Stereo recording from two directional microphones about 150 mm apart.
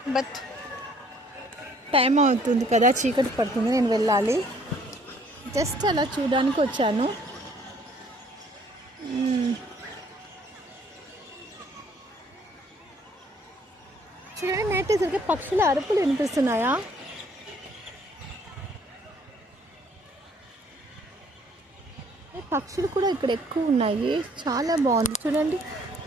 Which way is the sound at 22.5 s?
20° right (ahead or behind).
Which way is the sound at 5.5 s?
25° right (ahead or behind).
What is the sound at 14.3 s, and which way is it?
Speech, 20° right (ahead or behind).